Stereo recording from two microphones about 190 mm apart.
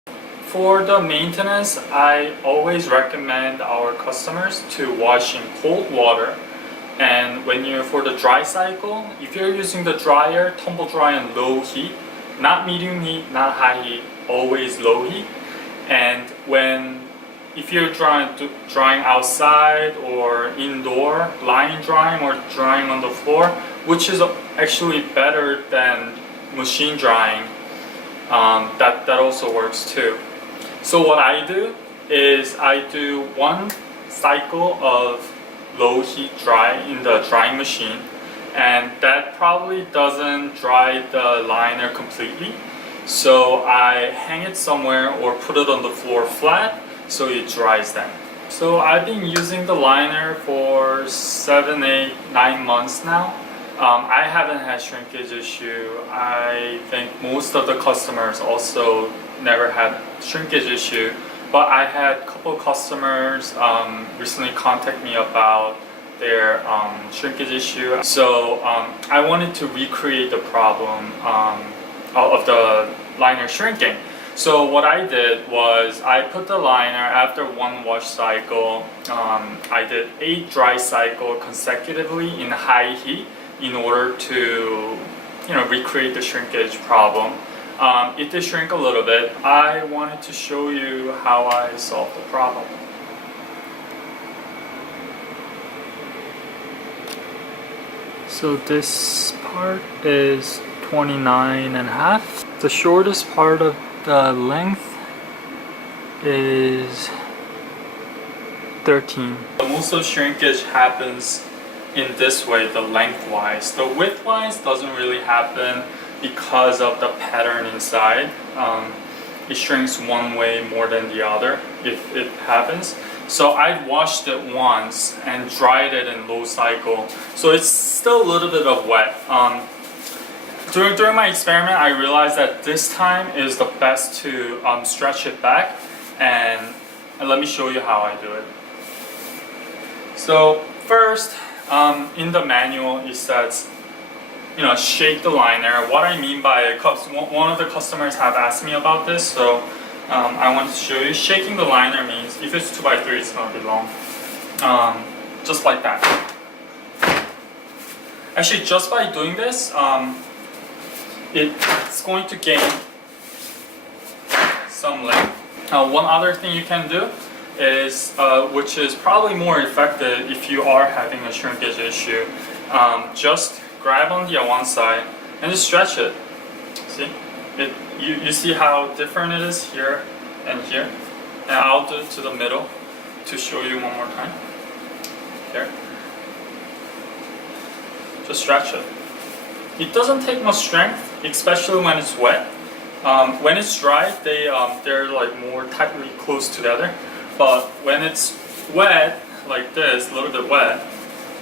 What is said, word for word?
For the maintenance, I always recommend our customers to wash in cold water. And when you're for the dry cycle, if you're using the dryer, tumble dry on low heat, not medium heat, not high heat, always low heat. And when if you're drying, drying outside or indoor, line drying or drying on the floor, which is actually better than machine drying, um, that, that also works too. So what I do is I do one cycle of low heat dry in the drying machine, and that probably doesn't dry the liner completely. So I hang it somewhere or put it on the floor flat so it dries then. So I've been using the liner for seven, eight, nine months now. Um, I haven't had shrinkage issue. I think most of the customers also never had shrinkage issue, but I had a couple customers um, recently contact me about their um, shrinkage issue. So um, I wanted to recreate the problem um, of the liner shrinking. So what I did was I put the liner after one wash cycle. Um, I did eight dry cycles consecutively in high heat in order to, you know, recreate the shrinkage problem. Um, it did shrink a little bit. I wanted to show you how I solved the problem. So this part is twenty-nine and a half. The shortest part of the length is thirteen. Most of shrinkage happens in this way, the lengthwise. The widthwise doesn't really happen because of the pattern inside. Um, it shrinks one way more than the other if it happens. So I washed it once and dried it in low cycle. So it's still a little bit of wet. Um, during, during my experiment, I realized that this time is the best to um, stretch it back. And, and let me show you how I do it. So first, um, in the manual, it says, you know, shake the liner. What I mean by it, one of the customers have asked me about this, so um, I want to show you. Shaking the liner means if it's two by three, it's gonna be long, um, just like that. Actually, just by doing this, um, it's going to gain some length. Now, one other thing you can do is, uh, which is probably more effective if you are having a shrinkage issue, um, just grab on the one side and just stretch it. See, it you, you see how different it is here and here. And I'll do it to the middle to show you one more time. Here, just stretch it. It doesn't take much strength, especially when it's wet. Um, when it's dry, they um, they're like more tightly close together. But when it's wet, like this, a little bit wet,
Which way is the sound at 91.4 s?
20° right (ahead or behind).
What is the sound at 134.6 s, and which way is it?
Speech, 10° right (ahead or behind).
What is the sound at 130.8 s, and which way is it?
Speech, 10° right (ahead or behind).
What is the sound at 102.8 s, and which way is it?
Speech, 15° right (ahead or behind).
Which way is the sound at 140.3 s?
10° right (ahead or behind).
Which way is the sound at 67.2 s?
5° right (ahead or behind).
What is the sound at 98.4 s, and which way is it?
Speech, 5° right (ahead or behind).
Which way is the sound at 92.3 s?
10° right (ahead or behind).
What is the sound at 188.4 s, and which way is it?
Speech, 10° right (ahead or behind).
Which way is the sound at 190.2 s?
5° right (ahead or behind).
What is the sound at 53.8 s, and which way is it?
A man's voice, 5° right (ahead or behind).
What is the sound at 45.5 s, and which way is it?
A man's voice, 5° right (ahead or behind).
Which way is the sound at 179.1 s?
10° right (ahead or behind).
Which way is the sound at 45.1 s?
20° right (ahead or behind).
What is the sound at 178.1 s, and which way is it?
Speech, 10° right (ahead or behind).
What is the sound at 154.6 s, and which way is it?
Speech, 10° right (ahead or behind).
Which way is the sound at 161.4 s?
10° right (ahead or behind).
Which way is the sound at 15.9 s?
5° right (ahead or behind).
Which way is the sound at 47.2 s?
10° right (ahead or behind).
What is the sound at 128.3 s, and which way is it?
Speech, 5° right (ahead or behind).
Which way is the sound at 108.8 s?
5° right (ahead or behind).